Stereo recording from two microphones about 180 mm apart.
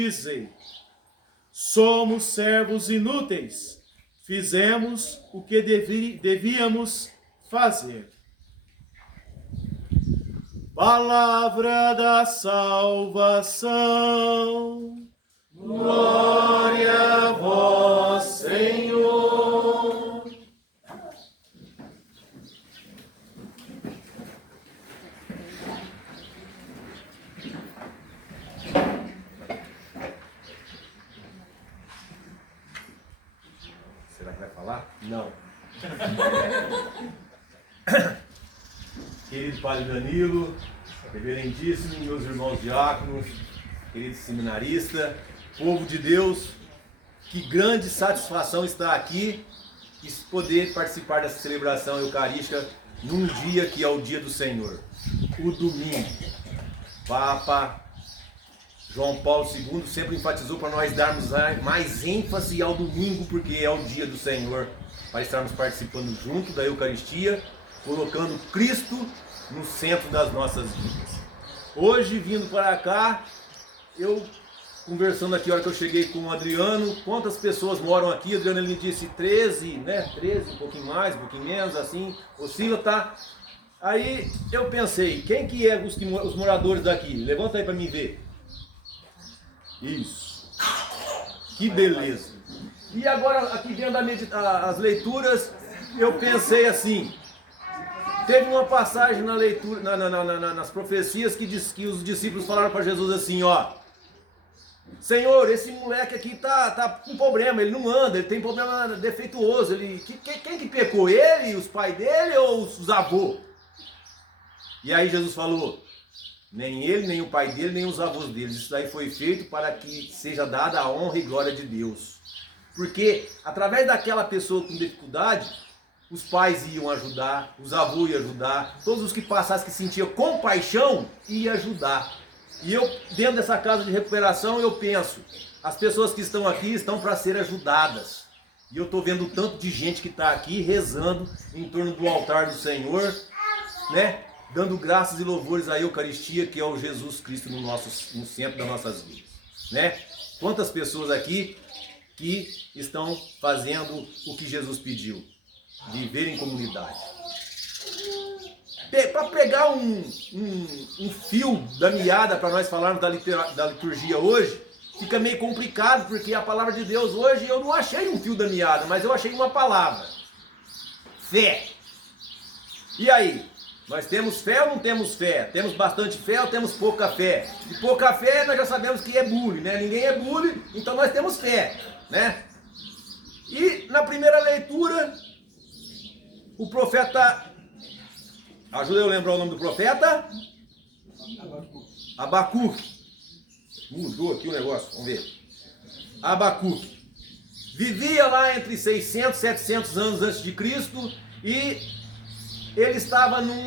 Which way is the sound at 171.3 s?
20° right (ahead or behind).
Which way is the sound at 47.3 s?
25° right (ahead or behind).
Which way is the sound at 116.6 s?
20° right (ahead or behind).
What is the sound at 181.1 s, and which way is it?
Speech, 20° right (ahead or behind).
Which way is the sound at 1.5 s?
25° right (ahead or behind).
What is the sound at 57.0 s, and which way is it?
Speech, 20° right (ahead or behind).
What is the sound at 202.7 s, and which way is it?
Speech, 20° right (ahead or behind).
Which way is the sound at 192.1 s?
20° right (ahead or behind).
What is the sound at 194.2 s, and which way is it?
Speech, 25° right (ahead or behind).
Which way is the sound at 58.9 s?
20° right (ahead or behind).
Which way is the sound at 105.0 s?
20° right (ahead or behind).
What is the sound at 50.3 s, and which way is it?
Speech, 20° right (ahead or behind).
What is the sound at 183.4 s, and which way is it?
Speech, 20° right (ahead or behind).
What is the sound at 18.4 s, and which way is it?
Chant, 20° right (ahead or behind).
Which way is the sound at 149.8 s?
20° right (ahead or behind).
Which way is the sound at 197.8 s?
20° right (ahead or behind).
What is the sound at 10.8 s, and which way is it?
Mantra, 20° right (ahead or behind).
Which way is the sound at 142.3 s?
20° right (ahead or behind).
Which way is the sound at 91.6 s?
25° right (ahead or behind).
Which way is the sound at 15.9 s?
20° right (ahead or behind).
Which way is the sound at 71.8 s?
25° right (ahead or behind).